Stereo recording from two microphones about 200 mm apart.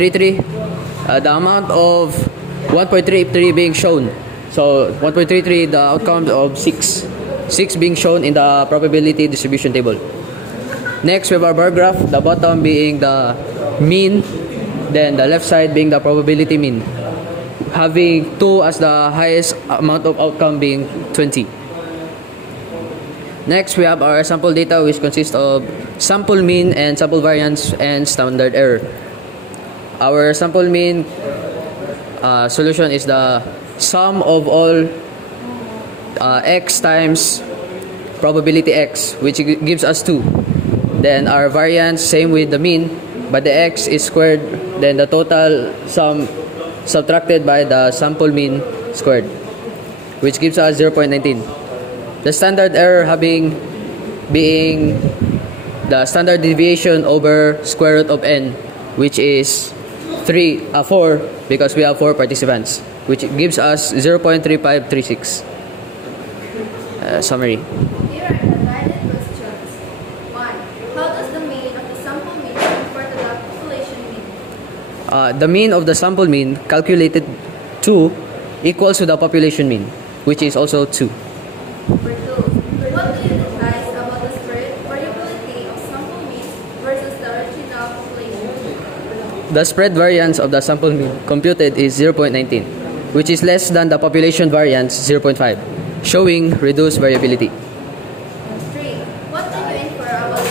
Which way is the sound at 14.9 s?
50° right (ahead or behind).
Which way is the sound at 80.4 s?
45° right (ahead or behind).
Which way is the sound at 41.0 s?
45° right (ahead or behind).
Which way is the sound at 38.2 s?
50° right (ahead or behind).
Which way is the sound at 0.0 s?
50° right (ahead or behind).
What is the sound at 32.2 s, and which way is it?
A man's voice, 55° right (ahead or behind).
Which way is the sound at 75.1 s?
50° right (ahead or behind).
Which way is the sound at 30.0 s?
50° right (ahead or behind).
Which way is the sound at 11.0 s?
55° right (ahead or behind).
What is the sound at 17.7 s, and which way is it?
Speech, 50° right (ahead or behind).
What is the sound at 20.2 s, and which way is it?
Speech, 45° right (ahead or behind).